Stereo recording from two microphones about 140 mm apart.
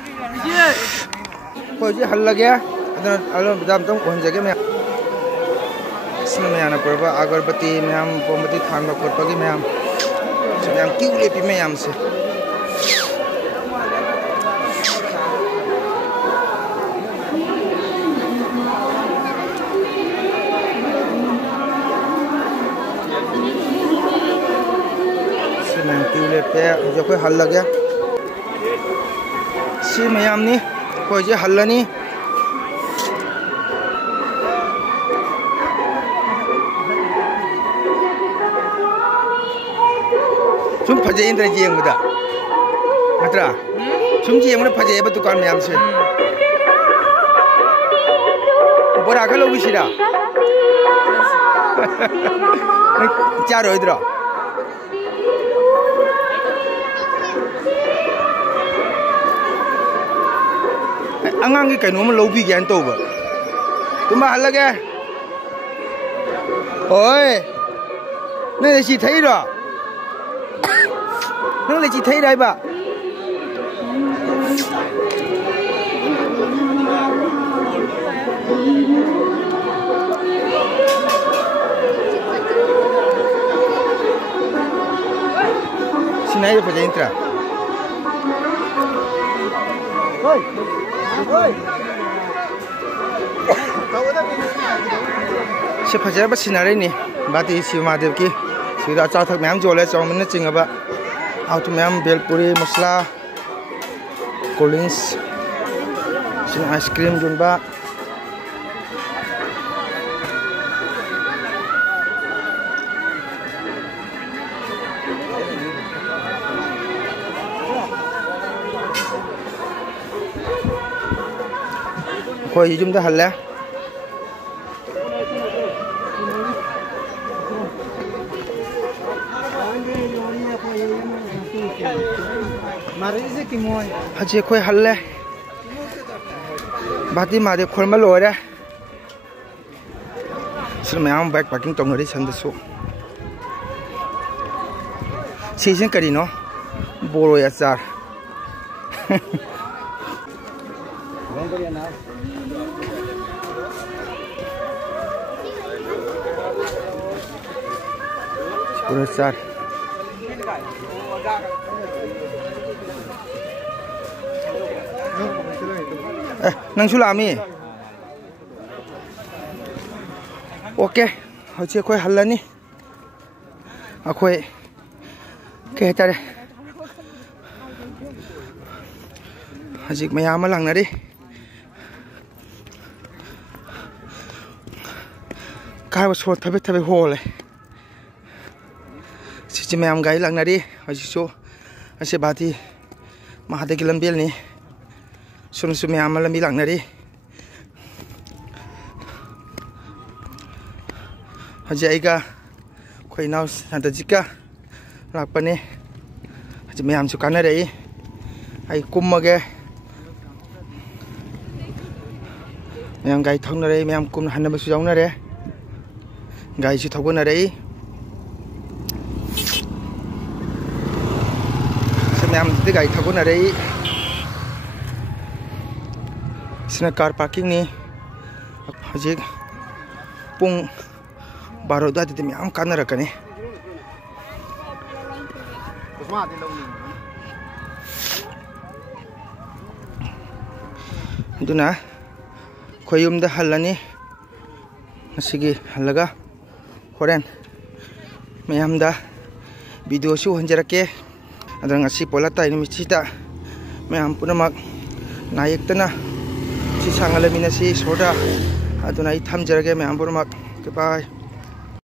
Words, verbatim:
कोई हल गया अदम ओहनजगे मैं मैम पुरब अगरबत्ती मैम मोमबत्ती थांब खोटपी मैम मैम क्यू लेपी मैम से मैम क्यू लेपे जो कोई हल गया सी मैम नी कोई हल्लनी सुम फजे इंद्र जेंगदा नत्रा सुम जेंगना फजे बा दुकान मैम से बोरा खा लौबिसिरा चारोइद्रो अंगांगी कहीं लौबी गया तब तुम हल्लगे ओए नहीं सी थईरो नहीं सी थई रहा सिनाई फजे इंत्रा से फजब सिनारे बाती शिव महादेव की सीधा चाथक मैम जोले चाउमिन चिंगब आउट मैम बेलपुरी मसला कोल्ड्रिंक्स आइसक्रीम जुनबा कोई जुम हल्ले हजे कोई हल्ले बाती मादे खोलमा लोरे मैम बाइक पार्किंग तौरी संदसु सीजन करीनो बोरो अचार Sar eh nang sulami okay hoje koi hallani akoi ke tare hajik mayam langnari kai wa so thabe thabe hole si ma'am गाड़ी लांगनारी हजिसो असे बाती महादे की लंबेल नि सुनसु मैम लंबी लांगनारी हजे आइगा कोई नाव संतजिका लापने हजे मैम सु काना रही आई कुमगे मैम गाड़ी थौना रही मैम कुम हनबसु जाउना रे गाड़ी सु थौगना रही मैम गाड़ी थगोना रही कार पार्किंग ने हजिक पुंग बारो दादी मैम कानरकने दुना खोयुमदा हल्लनी मसिगी हल्लगा होरेन मैमदा वीडियो सु हंजरके अदंग असी पोला ताई मिचिता मैम पुनमक नायकतना सी सांगलमिनसी सोदा अदुना इ थमजरगे मैम पुनमक बाय।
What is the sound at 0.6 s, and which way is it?
Speech, centre (ahead or behind).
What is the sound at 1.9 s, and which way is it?
Speech, 15° left (ahead or behind).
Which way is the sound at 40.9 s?
5° left (ahead or behind).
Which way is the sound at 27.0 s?
20° left (ahead or behind).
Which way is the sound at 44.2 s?
5° left (ahead or behind).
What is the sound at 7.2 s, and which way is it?
Speech, centre (ahead or behind).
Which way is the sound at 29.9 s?
5° right (ahead or behind).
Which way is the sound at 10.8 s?
Centre (ahead or behind).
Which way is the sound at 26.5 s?
5° left (ahead or behind).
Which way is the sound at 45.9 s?
60° left (ahead or behind).